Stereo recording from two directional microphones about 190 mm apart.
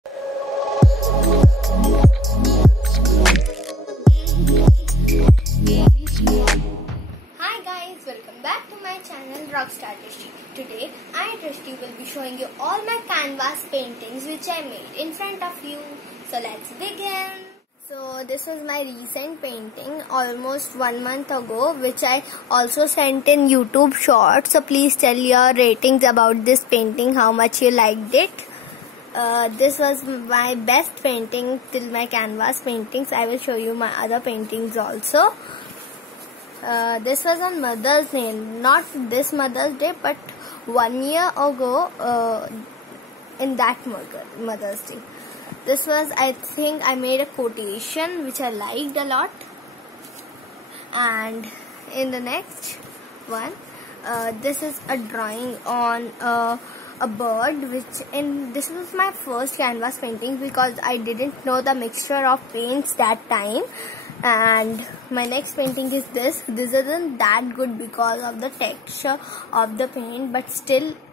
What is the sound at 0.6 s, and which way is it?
Music, centre (ahead or behind).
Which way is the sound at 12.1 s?
15° right (ahead or behind).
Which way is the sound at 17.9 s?
25° left (ahead or behind).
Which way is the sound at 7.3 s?
15° right (ahead or behind).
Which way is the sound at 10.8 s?
15° right (ahead or behind).